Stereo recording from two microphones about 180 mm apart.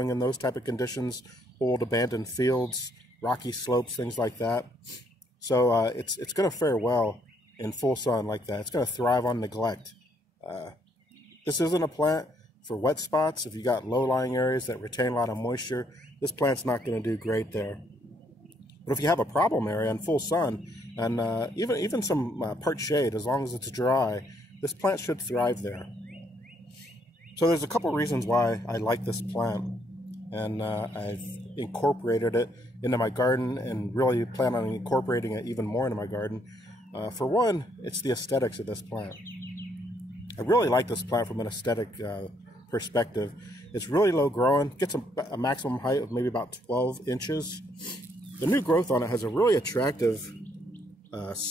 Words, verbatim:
in those type of conditions, old abandoned fields, rocky slopes, things like that. So uh, it's it's going to fare well in full sun like that. It's going to thrive on neglect. Uh, this isn't a plant for wet spots. If you got low-lying areas that retain a lot of moisture, this plant's not going to do great there. But if you have a problem area in full sun and uh, even even some uh, part shade, as long as it's dry, this plant should thrive there. So there's a couple reasons why I like this plant, and uh, I've incorporated it into my garden and really plan on incorporating it even more into my garden. Uh, for one, it's the aesthetics of this plant. I really like this plant from an aesthetic uh, perspective. It's really low growing, gets a, a maximum height of maybe about twelve inches. The new growth on it has a really attractive uh,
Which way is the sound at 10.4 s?
15° left (ahead or behind).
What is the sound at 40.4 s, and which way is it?
Speech, 20° left (ahead or behind).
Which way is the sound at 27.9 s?
15° left (ahead or behind).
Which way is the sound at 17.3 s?
15° left (ahead or behind).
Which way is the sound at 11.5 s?
20° left (ahead or behind).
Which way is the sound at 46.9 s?
20° left (ahead or behind).